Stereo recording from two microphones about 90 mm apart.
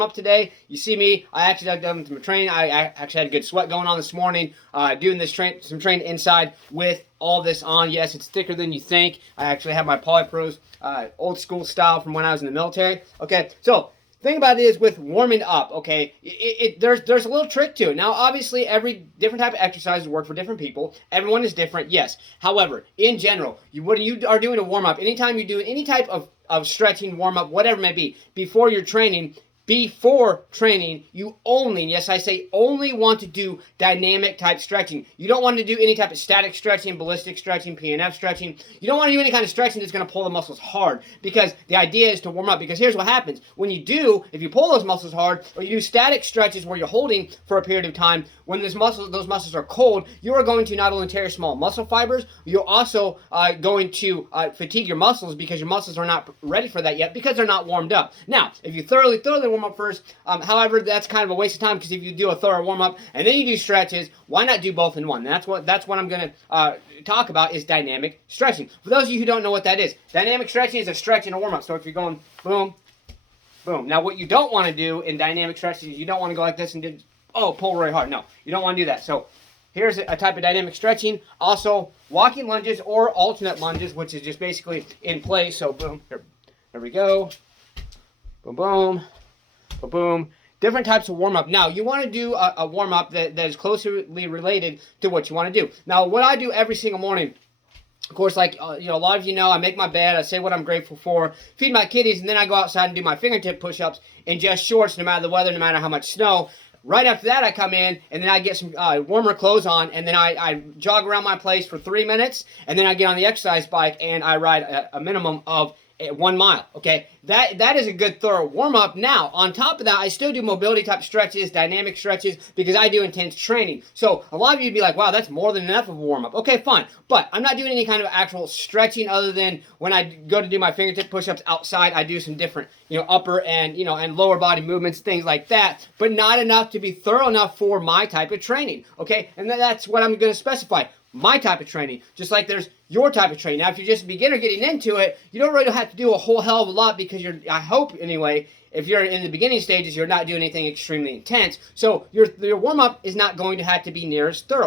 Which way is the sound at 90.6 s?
50° right (ahead or behind).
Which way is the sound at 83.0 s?
50° right (ahead or behind).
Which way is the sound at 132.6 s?
55° right (ahead or behind).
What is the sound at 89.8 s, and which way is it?
Speech, 10° right (ahead or behind).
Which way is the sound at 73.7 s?
40° right (ahead or behind).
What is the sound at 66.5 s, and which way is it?
Speech, 45° right (ahead or behind).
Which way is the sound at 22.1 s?
65° right (ahead or behind).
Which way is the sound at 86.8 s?
50° right (ahead or behind).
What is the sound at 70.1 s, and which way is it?
Speech, 35° right (ahead or behind).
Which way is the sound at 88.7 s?
55° right (ahead or behind).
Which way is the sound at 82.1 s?
40° right (ahead or behind).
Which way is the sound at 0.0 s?
45° right (ahead or behind).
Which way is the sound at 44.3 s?
40° right (ahead or behind).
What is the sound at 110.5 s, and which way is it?
Speech, 45° right (ahead or behind).